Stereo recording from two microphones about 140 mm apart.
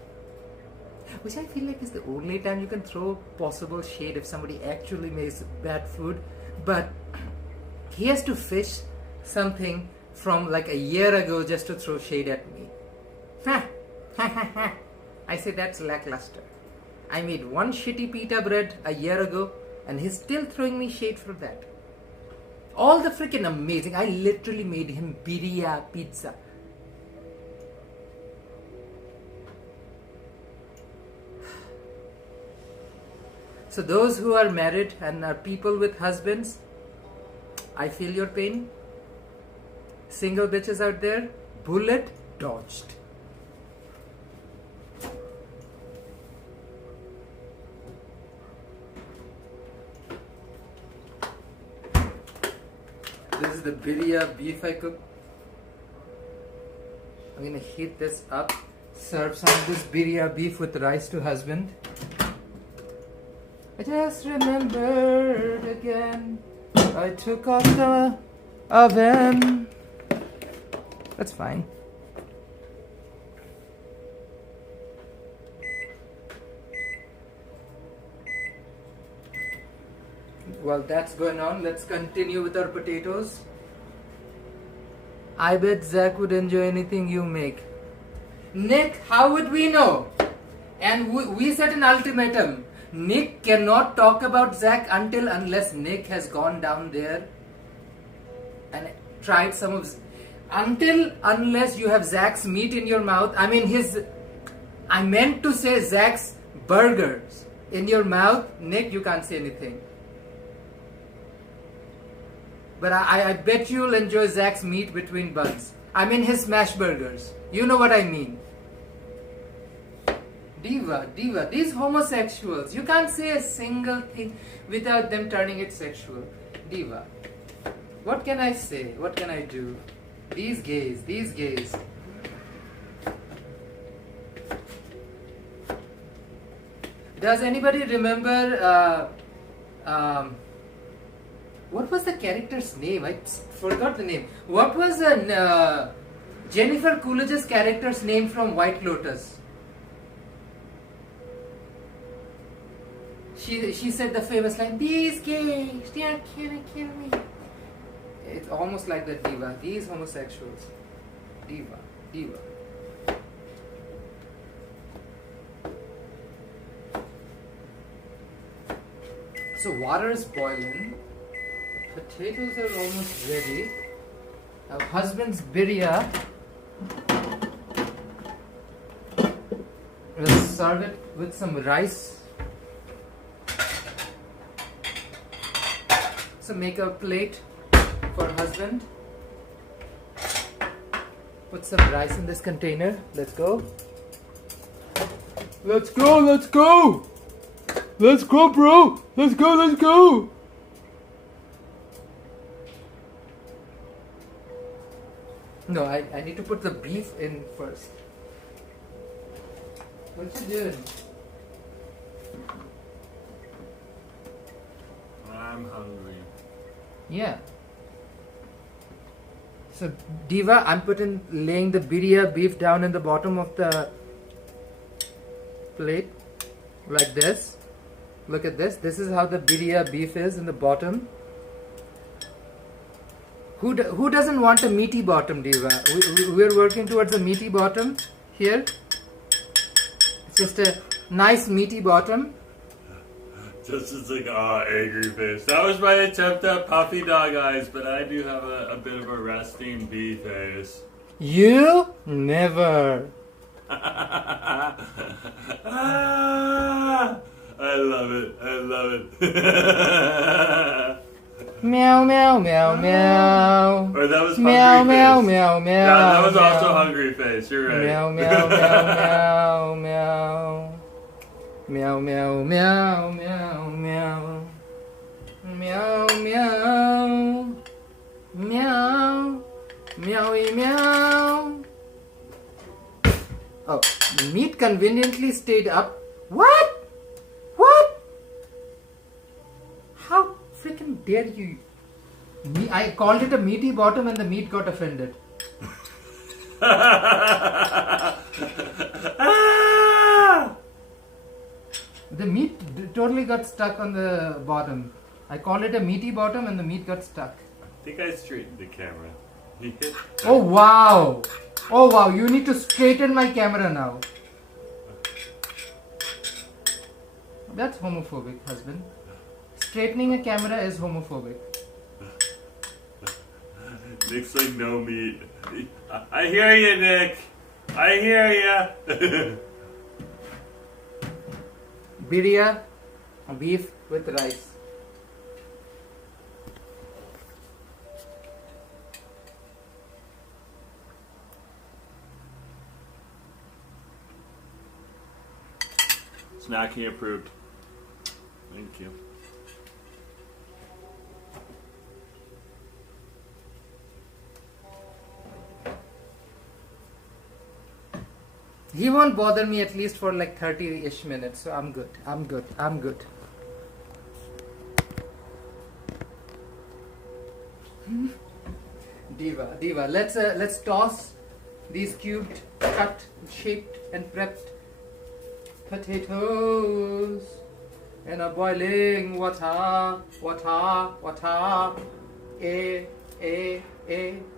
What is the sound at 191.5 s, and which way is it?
Speech, 20° right (ahead or behind).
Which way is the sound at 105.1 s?
15° right (ahead or behind).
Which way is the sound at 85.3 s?
5° right (ahead or behind).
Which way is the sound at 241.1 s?
20° right (ahead or behind).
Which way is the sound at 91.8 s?
15° right (ahead or behind).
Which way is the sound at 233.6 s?
10° right (ahead or behind).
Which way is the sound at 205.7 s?
20° right (ahead or behind).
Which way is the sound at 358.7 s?
20° right (ahead or behind).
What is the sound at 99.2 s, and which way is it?
Speech, 15° right (ahead or behind).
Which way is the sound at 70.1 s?
90° left.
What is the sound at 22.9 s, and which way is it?
Speech, 20° right (ahead or behind).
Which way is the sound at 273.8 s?
15° right (ahead or behind).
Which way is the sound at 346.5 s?
30° right (ahead or behind).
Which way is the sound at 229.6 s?
10° right (ahead or behind).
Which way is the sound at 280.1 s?
20° right (ahead or behind).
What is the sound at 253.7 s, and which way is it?
A man's voice, 20° right (ahead or behind).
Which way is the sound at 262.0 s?
5° right (ahead or behind).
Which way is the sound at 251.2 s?
10° right (ahead or behind).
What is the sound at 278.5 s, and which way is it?
Female singing, 20° right (ahead or behind).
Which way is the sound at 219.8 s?
Centre (ahead or behind).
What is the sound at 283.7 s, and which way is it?
Speech, 20° right (ahead or behind).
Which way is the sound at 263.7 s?
25° right (ahead or behind).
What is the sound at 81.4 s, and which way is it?
Speech, 10° right (ahead or behind).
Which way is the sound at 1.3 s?
20° right (ahead or behind).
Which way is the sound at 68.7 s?
Centre (ahead or behind).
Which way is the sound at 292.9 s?
10° right (ahead or behind).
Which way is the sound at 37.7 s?
15° right (ahead or behind).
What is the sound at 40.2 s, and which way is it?
Speech, 20° right (ahead or behind).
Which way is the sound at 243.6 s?
20° right (ahead or behind).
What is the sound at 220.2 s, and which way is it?
A man's voice, 15° right (ahead or behind).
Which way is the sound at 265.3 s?
10° right (ahead or behind).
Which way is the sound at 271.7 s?
10° right (ahead or behind).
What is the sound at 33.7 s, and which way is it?
Speech, 20° right (ahead or behind).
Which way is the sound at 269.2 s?
5° right (ahead or behind).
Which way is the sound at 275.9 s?
15° right (ahead or behind).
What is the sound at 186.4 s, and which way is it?
Speech, 15° right (ahead or behind).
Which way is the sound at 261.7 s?
10° right (ahead or behind).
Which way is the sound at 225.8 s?
15° right (ahead or behind).